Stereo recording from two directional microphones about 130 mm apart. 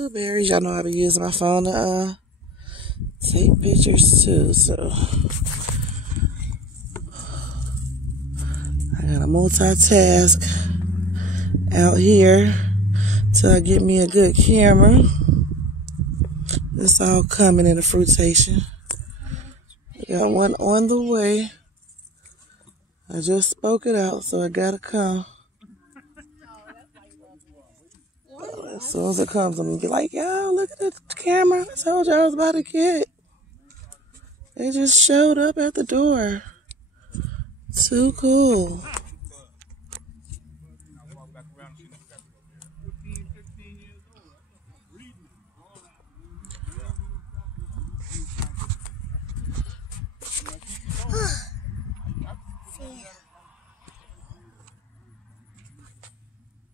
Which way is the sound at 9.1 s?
90° right.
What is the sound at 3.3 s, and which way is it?
Speech, 50° right (ahead or behind).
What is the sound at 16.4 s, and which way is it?
Speech, 60° right (ahead or behind).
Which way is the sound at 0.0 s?
45° right (ahead or behind).